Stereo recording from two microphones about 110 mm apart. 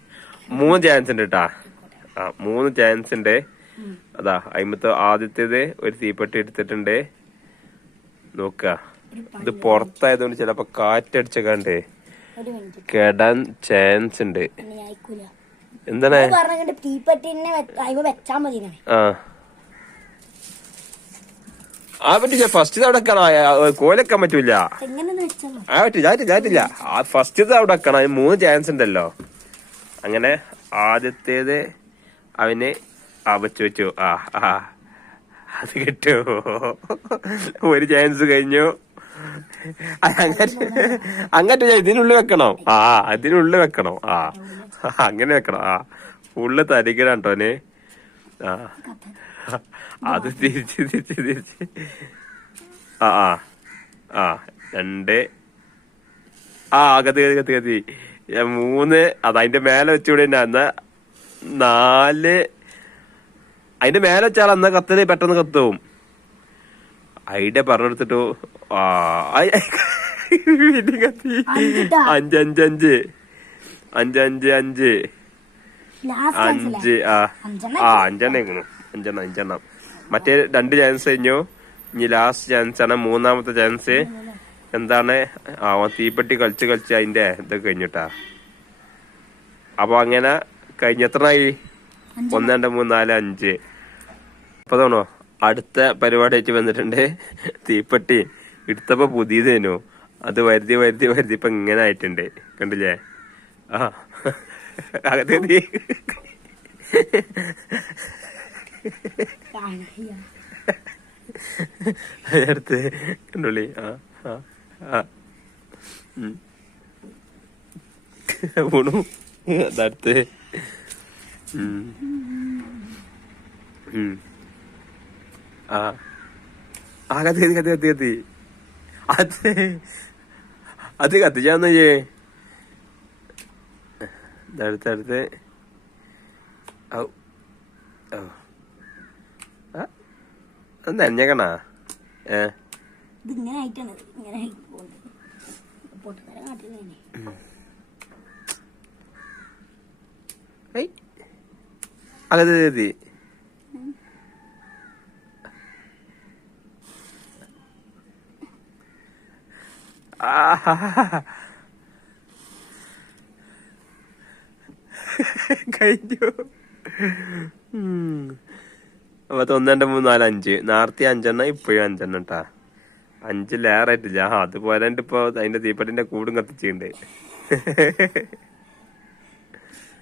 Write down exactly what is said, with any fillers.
മൂന്ന് ചാൻസ് ഉണ്ട് കേട്ടാ. ആ മൂന്ന് ചാൻസ് ഉണ്ട്. അതാ അയിമത്തെ ആദ്യത്തേത് ഒരു തീപ്പെട്ടി എടുത്തിട്ടുണ്ട്. നോക്ക, ഇത് പുറത്തായതുകൊണ്ട് ചിലപ്പോ കാറ്റടിച്ചക്കാണ്ട് കെടാൻ ചാൻസ് ഉണ്ട്. എന്താണ് ആ പറ്റില്ല, ഫസ്റ്റ് അവിടെ വെക്കണം, കോലക്കാൻ പറ്റൂല. ആ പറ്റില്ല പറ്റില്ല ആ ഫസ്റ്റ് അവിടെ വെക്കണം. അതിന് മൂന്ന് ചാൻസ് ഉണ്ടല്ലോ. അങ്ങനെ ആദ്യത്തേത് അവന് ആ വെച്ചു വെച്ചു. ആ ആ അത് കിട്ടു. ഒരു ചാൻസ് കഴിഞ്ഞു. അങ്ങോട്ട് ഇതിനുള്ളിൽ വെക്കണോ? ആ അതിനുള്ളിൽ വെക്കണോ? ആ അങ്ങനെ വെക്കണം. ആ ഫുള്ള് തരിക്കണോനെ. ആ അത് തിരിച്ച് തിരിച്ച് തിരിച്ച് ആ ആ ആ രണ്ട് ആ കത്തി കത്തി കത്തി കത്തി മൂന്ന്. അത് അതിന്റെ മേലെ വെച്ചുകൂടെ എന്നാ നാല്. അതിന്റെ മേലെ വെച്ചാൽ എന്നാ കത്തല് പെട്ടെന്ന് കത്തും. ഐഡിയ പറഞ്ഞെടുത്തിട്ടു. ആ കത്തി അഞ്ചഞ്ചഞ്ച് അഞ്ചഞ്ച് അഞ്ച് അഞ്ച് ആ ആ അഞ്ചെണ്ണം അഞ്ചെണ്ണം അഞ്ചെണ്ണം. മറ്റേ രണ്ട് ചാൻസ് കഴിഞ്ഞു. ഇനി ലാസ്റ്റ് ചാൻസ് ആണ്, മൂന്നാമത്തെ ചാൻസ്. എന്താണ്? ആ തീപ്പെട്ടി കളിച്ച് കളിച്ച് അതിന്റെ ഇതൊക്കെ കഴിഞ്ഞിട്ടാ. അപ്പൊ അങ്ങനെ കഴിഞ്ഞ എത്രയായി? ഒന്ന് രണ്ട് മൂന്ന് നാല് അഞ്ച്. അപ്പൊ തോന്നോ അടുത്ത പരിപാടി ആയിട്ട് വന്നിട്ടുണ്ട്. തീപ്പെട്ടി എടുത്തപ്പോ പുതിയതേനു, അത് വരുതി വരുതി വരുതി ഇപ്പൊ ഇങ്ങനെ ആയിട്ടുണ്ട്. കണ്ടില്ലേ? ആ അകത്തെ അടുത്ത് കണ്ടുള്ളി. ആ ആ ആ പോണു അതടുത്ത്. ആ ആ കത്തി കത്തി കത്തി കത്തി അത് അത് കത്തിച്ചാന്ന് ചെയ്യേ. അടുത്തടുത്ത് നനഞ്ഞക്കണാ. ഏ അകത്ത് കത്തി കഴിഞ്ഞു. അപ്പൊ ഒന്ന് രണ്ട് മൂന്ന് നാല് അഞ്ച്. നേരത്തെ അഞ്ചെണ്ണം ഇപ്പോഴും അഞ്ചെണ്ണം കേട്ടാ. അഞ്ച് ലെയറായിട്ടില്ല. അതുപോലെ ഇപ്പൊ അതിന്റെ തീപ്പെട്ടിന്റെ കൂടും കത്തിച്ചിട്ടുണ്ട്.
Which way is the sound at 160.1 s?
25° right (ahead or behind).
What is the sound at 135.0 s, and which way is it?
Speech, 25° right (ahead or behind).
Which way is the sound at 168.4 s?
35° right (ahead or behind).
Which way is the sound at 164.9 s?
30° right (ahead or behind).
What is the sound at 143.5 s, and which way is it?
A woman's voice, 80° right.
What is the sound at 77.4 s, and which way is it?
Speech, 45° right (ahead or behind).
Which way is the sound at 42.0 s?
60° right (ahead or behind).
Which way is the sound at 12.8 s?
10° right (ahead or behind).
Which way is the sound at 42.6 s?
20° right (ahead or behind).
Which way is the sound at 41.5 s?
45° right (ahead or behind).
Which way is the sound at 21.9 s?
45° right (ahead or behind).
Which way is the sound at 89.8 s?
25° right (ahead or behind).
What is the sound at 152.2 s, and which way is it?
Speech, 25° right (ahead or behind).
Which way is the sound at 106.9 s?
20° right (ahead or behind).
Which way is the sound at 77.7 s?
25° right (ahead or behind).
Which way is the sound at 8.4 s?
15° right (ahead or behind).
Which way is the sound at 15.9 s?
20° right (ahead or behind).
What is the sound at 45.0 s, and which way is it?
A man's voice, 25° right (ahead or behind).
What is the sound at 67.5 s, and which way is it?
Speech, 20° right (ahead or behind).